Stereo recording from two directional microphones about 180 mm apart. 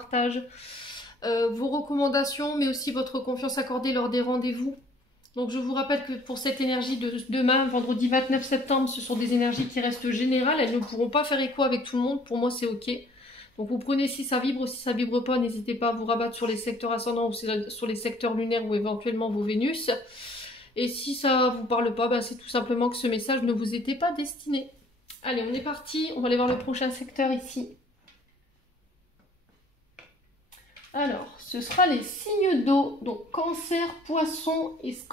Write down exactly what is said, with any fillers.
partage euh, vos recommandations, mais aussi votre confiance accordée lors des rendez-vous. Donc je vous rappelle que pour cette énergie de demain, vendredi vingt-neuf septembre, ce sont des énergies qui restent générales. Elles ne pourront pas faire écho avec tout le monde. Pour moi, c'est ok. Donc vous prenez si ça vibre, si ça vibre pas, n'hésitez pas à vous rabattre sur les secteurs ascendants ou sur les secteurs lunaires ou éventuellement vos Vénus. Et si ça vous parle pas, ben c'est tout simplement que ce message ne vous était pas destiné. Allez, on est parti. On va aller voir le prochain secteur ici. Alors, ce sera les signes d'eau, donc Cancer, Poisson et Scorpion.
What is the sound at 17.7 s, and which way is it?
Speech, 35° left (ahead or behind).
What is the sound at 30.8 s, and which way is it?
Speech, 50° left (ahead or behind).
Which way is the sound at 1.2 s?
20° left (ahead or behind).